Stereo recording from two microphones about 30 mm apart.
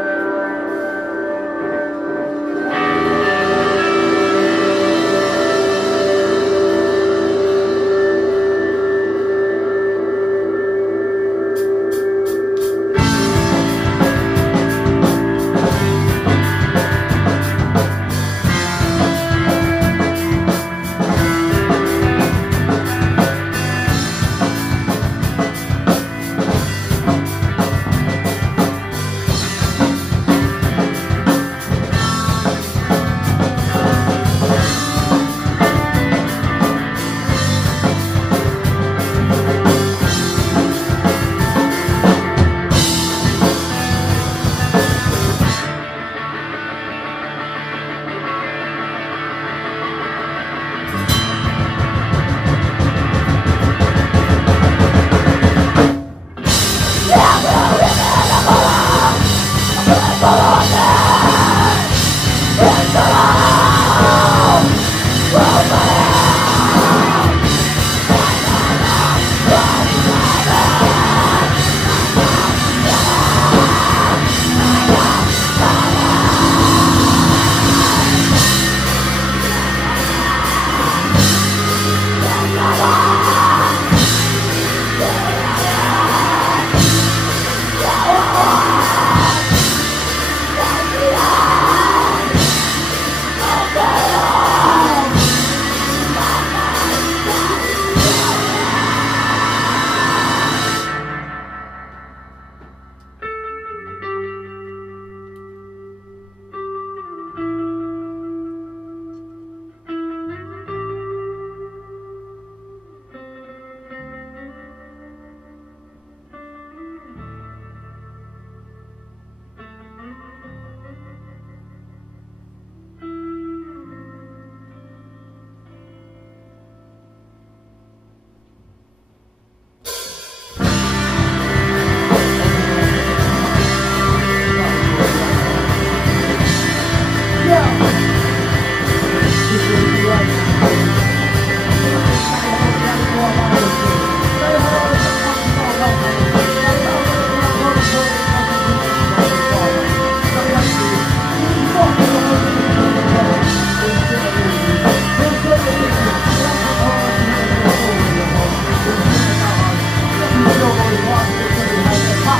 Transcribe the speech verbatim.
Thank you.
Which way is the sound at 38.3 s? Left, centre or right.
Centre.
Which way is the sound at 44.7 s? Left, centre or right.
Centre.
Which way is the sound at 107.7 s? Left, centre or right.
Centre.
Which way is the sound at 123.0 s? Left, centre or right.
Centre.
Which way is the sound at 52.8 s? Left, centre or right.
Centre.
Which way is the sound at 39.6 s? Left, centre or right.
Right.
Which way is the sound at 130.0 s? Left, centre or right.
Centre.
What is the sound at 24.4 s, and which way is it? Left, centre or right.
Music, right.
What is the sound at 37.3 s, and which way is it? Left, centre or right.
Music, right.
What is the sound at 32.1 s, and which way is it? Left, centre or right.
Music, centre.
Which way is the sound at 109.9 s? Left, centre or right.
Centre.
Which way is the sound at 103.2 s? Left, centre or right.
Centre.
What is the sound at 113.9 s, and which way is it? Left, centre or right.
Music, centre.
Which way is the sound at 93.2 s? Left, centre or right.
Centre.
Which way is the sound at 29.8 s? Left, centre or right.
Centre.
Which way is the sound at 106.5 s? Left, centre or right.
Right.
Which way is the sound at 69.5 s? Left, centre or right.
Centre.